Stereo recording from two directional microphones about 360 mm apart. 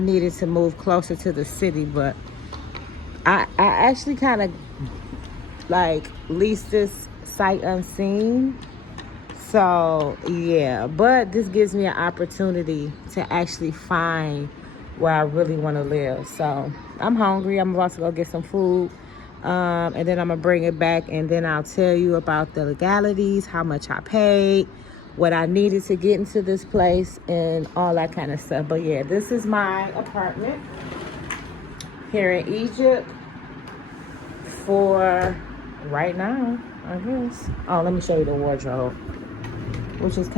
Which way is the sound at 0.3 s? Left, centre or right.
Centre.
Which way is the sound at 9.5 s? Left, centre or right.
Centre.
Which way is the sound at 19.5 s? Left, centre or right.
Centre.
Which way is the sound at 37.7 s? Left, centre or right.
Centre.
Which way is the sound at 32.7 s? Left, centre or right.
Centre.